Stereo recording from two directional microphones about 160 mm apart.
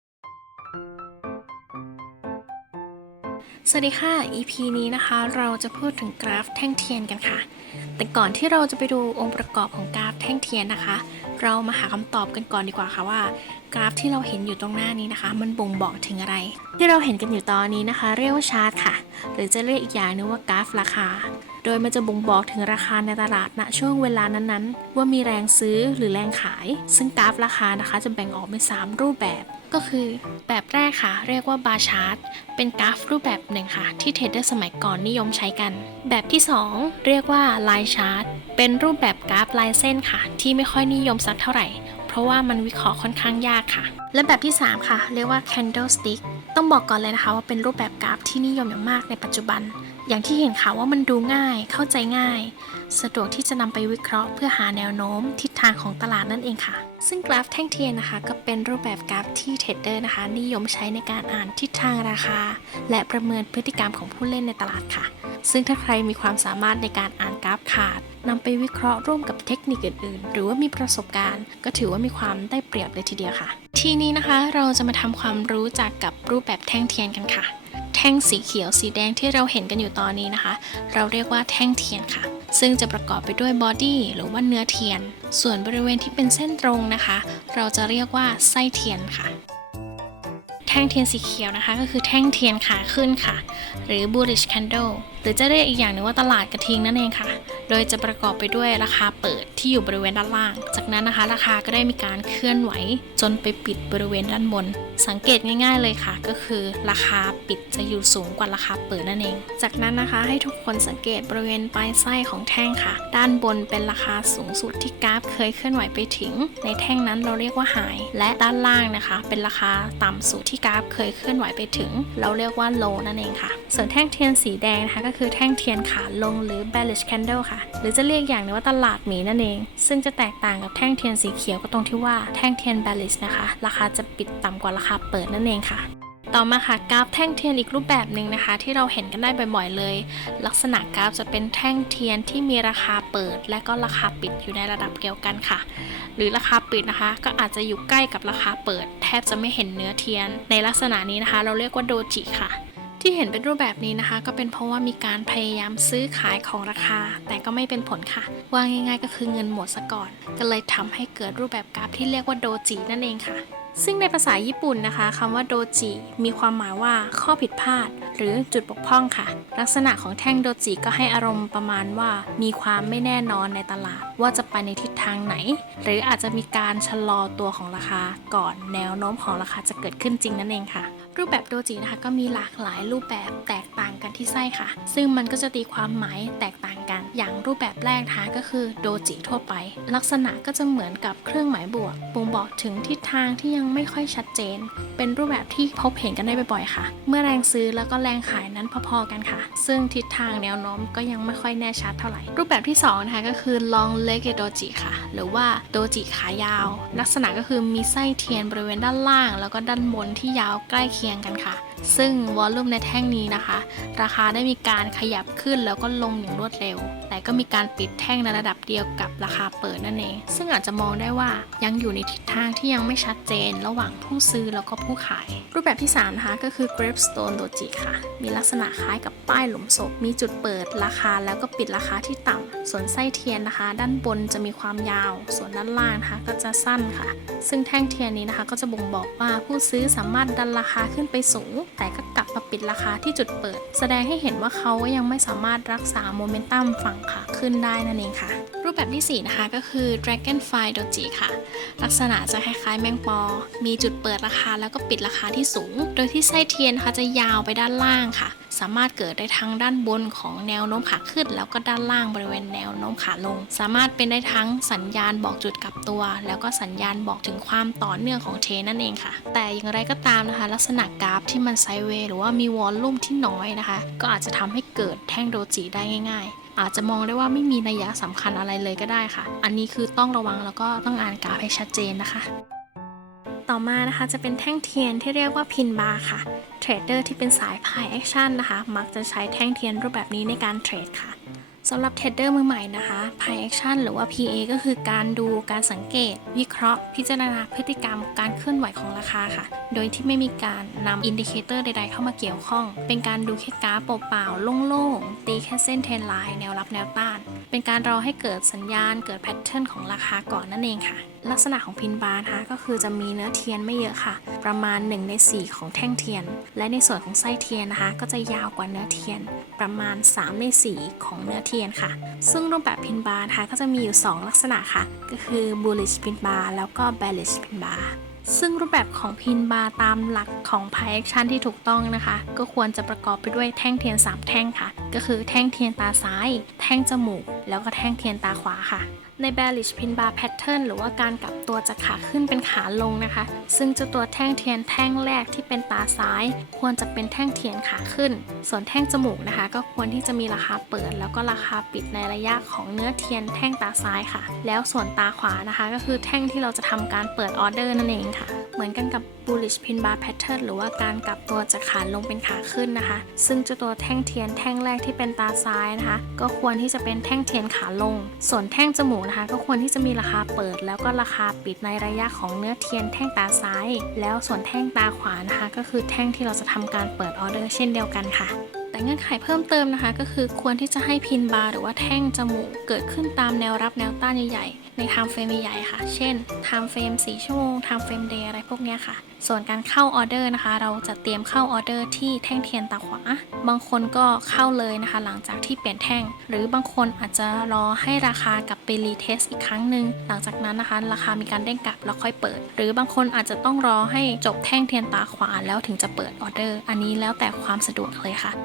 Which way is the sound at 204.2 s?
15° right (ahead or behind).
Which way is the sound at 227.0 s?
25° right (ahead or behind).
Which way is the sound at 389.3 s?
30° right (ahead or behind).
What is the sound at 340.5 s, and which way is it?
Speech, 20° right (ahead or behind).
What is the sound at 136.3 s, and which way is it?
A woman's voice, 20° right (ahead or behind).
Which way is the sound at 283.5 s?
20° right (ahead or behind).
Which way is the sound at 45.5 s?
20° right (ahead or behind).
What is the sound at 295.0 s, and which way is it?
Speech, 25° right (ahead or behind).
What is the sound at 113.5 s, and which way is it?
Speech, 25° right (ahead or behind).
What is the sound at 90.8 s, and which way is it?
A woman's voice, 25° right (ahead or behind).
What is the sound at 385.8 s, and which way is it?
Speech, 25° right (ahead or behind).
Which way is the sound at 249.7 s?
20° right (ahead or behind).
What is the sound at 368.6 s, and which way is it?
Speech, 20° right (ahead or behind).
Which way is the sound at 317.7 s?
25° right (ahead or behind).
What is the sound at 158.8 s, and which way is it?
A woman's voice, 25° right (ahead or behind).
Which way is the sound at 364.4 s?
20° right (ahead or behind).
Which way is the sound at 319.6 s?
20° right (ahead or behind).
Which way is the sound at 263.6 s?
25° right (ahead or behind).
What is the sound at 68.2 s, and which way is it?
Speech, 25° right (ahead or behind).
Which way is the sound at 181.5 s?
25° right (ahead or behind).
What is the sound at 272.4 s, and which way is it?
Speech, 25° right (ahead or behind).